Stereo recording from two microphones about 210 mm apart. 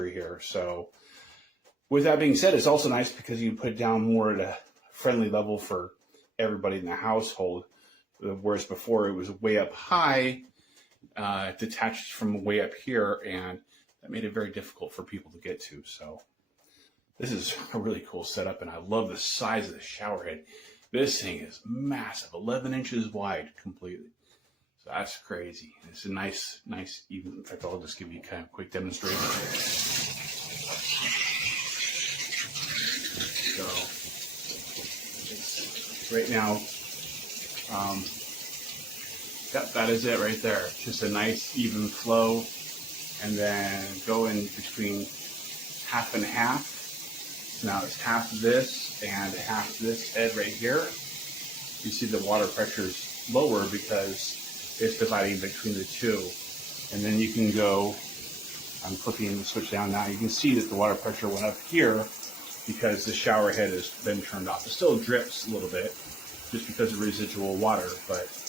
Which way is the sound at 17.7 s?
20° left (ahead or behind).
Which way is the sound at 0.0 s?
10° left (ahead or behind).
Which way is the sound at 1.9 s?
15° left (ahead or behind).